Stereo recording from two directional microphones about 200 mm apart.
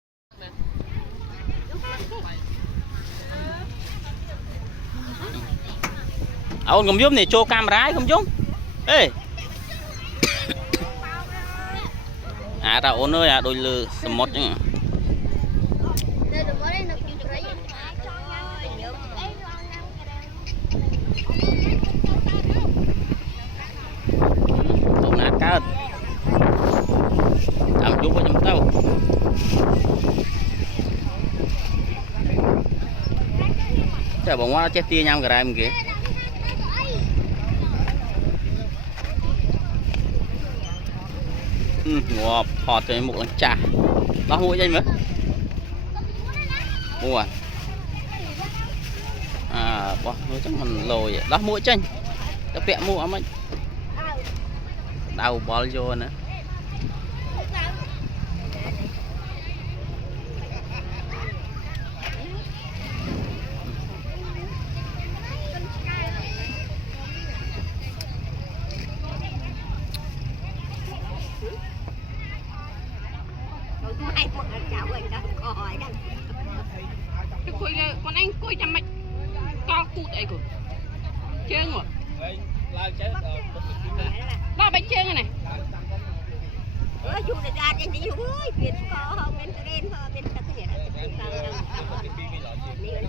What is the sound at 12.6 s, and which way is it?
Speech, centre (ahead or behind).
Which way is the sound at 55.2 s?
5° left (ahead or behind).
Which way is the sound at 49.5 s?
Centre (ahead or behind).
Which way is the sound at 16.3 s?
50° left (ahead or behind).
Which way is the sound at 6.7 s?
5° left (ahead or behind).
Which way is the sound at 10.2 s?
Centre (ahead or behind).